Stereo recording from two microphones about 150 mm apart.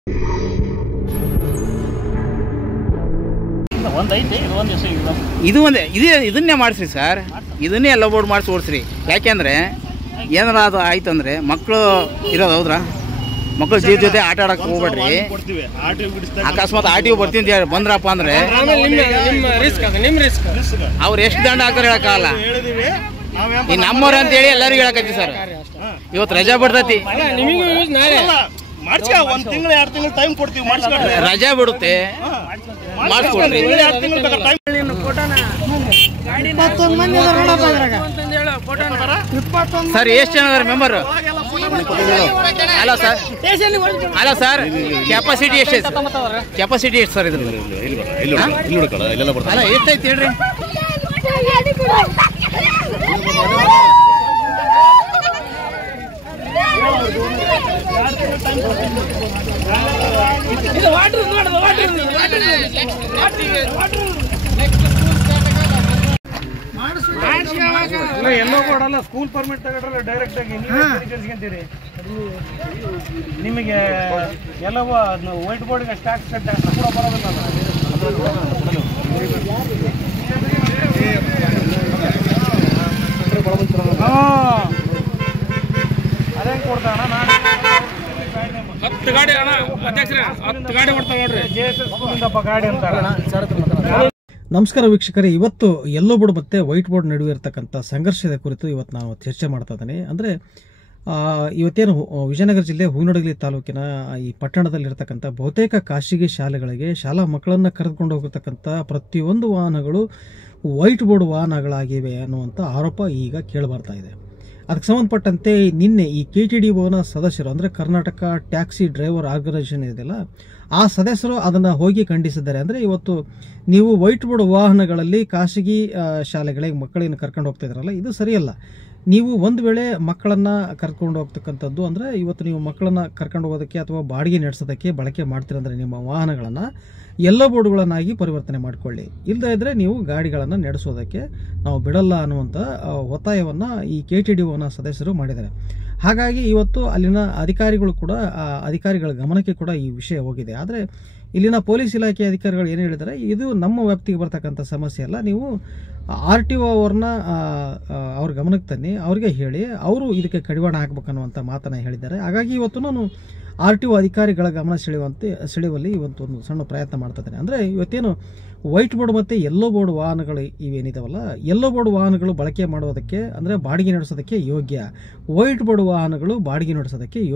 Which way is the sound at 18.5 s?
75° left (ahead or behind).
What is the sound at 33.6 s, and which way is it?
Speech, 90° left.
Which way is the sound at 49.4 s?
25° right (ahead or behind).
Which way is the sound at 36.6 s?
60° right (ahead or behind).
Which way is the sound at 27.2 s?
90° left.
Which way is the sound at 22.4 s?
90° left.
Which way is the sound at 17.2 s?
15° left (ahead or behind).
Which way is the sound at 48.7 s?
50° left (ahead or behind).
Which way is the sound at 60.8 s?
30° right (ahead or behind).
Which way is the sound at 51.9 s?
20° right (ahead or behind).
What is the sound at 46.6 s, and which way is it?
Speech, centre (ahead or behind).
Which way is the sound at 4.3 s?
20° left (ahead or behind).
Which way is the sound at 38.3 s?
35° left (ahead or behind).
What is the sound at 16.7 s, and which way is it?
Speech, 30° left (ahead or behind).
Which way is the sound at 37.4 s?
45° right (ahead or behind).